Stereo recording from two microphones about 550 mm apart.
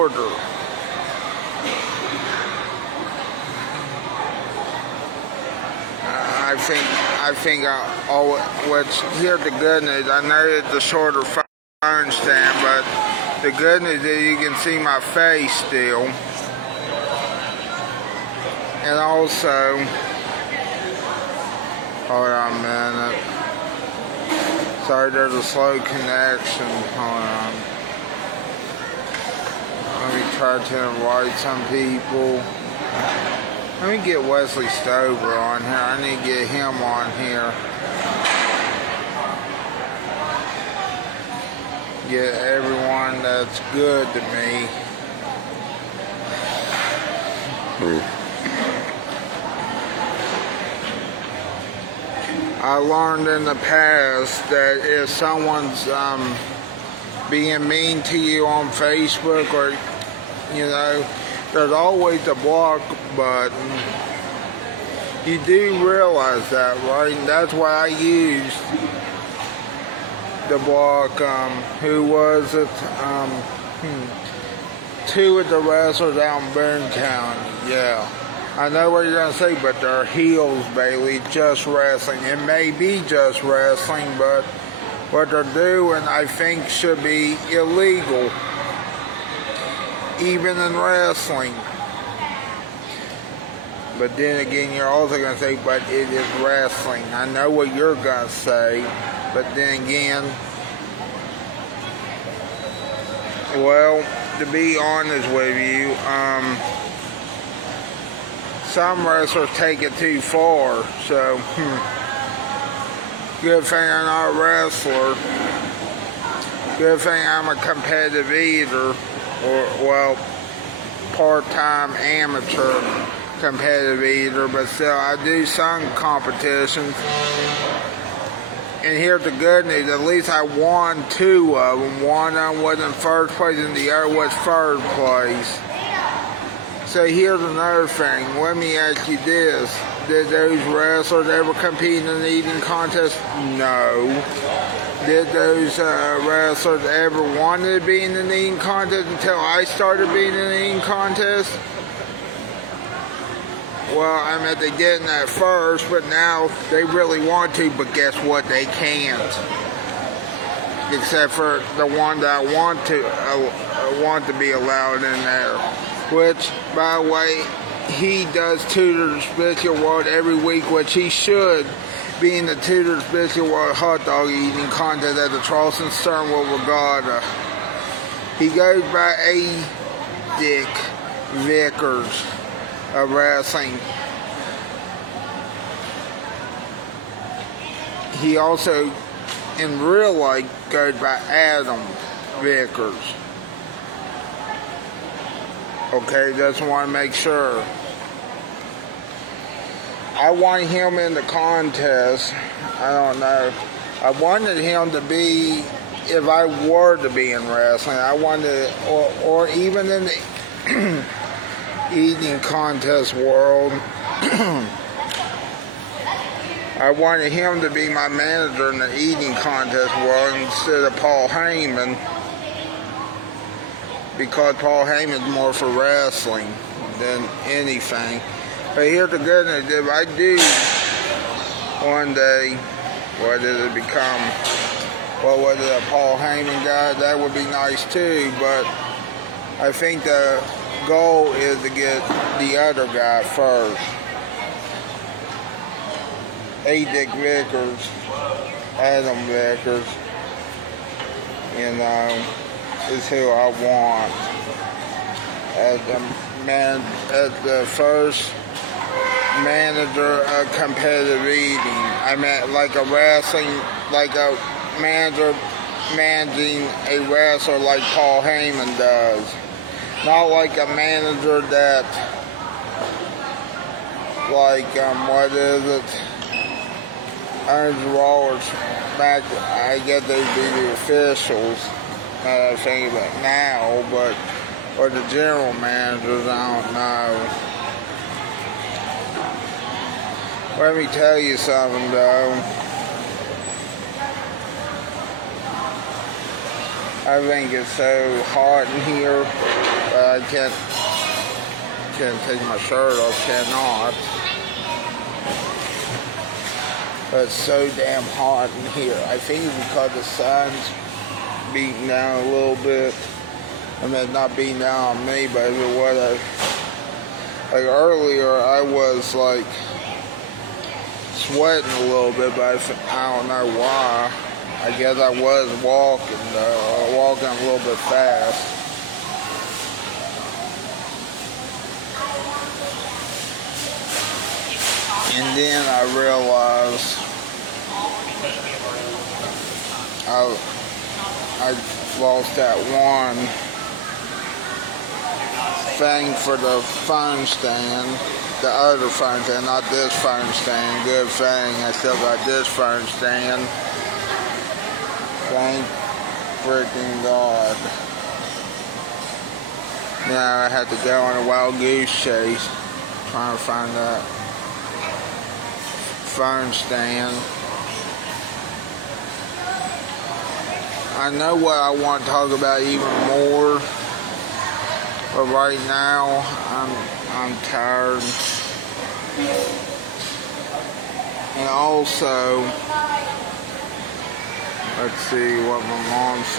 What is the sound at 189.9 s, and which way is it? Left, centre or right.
Speech, left.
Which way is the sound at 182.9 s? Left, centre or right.
Left.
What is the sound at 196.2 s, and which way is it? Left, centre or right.
Speech, left.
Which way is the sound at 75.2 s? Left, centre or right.
Left.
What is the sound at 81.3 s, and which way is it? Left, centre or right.
Speech, left.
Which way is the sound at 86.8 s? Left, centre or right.
Left.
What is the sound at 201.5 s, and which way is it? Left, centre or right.
Speech, left.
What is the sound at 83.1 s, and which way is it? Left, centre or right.
Speech, left.